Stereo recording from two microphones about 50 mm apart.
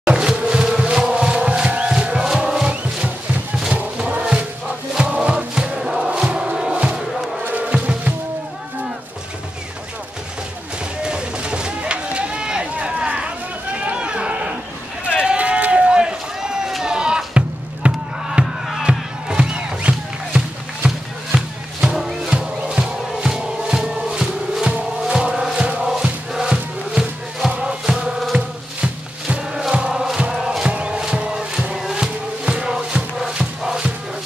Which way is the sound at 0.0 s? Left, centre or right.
Centre.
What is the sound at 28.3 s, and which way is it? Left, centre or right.
Music, right.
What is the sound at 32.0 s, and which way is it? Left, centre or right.
Music, right.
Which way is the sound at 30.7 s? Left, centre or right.
Right.